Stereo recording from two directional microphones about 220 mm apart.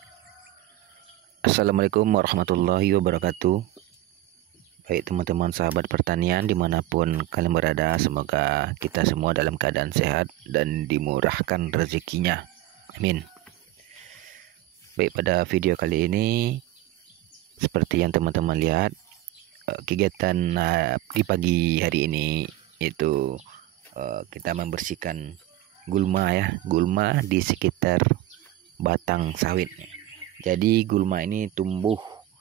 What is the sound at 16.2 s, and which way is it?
Speech, 40° right (ahead or behind).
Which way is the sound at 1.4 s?
45° right (ahead or behind).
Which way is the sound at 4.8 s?
40° right (ahead or behind).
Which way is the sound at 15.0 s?
45° right (ahead or behind).